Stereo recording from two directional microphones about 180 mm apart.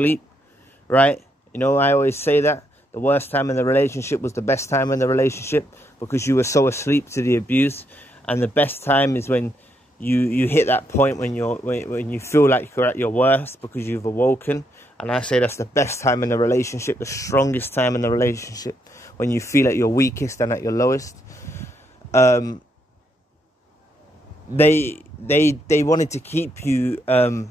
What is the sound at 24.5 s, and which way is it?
Speech, 10° left (ahead or behind).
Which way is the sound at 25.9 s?
40° left (ahead or behind).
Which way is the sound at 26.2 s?
15° left (ahead or behind).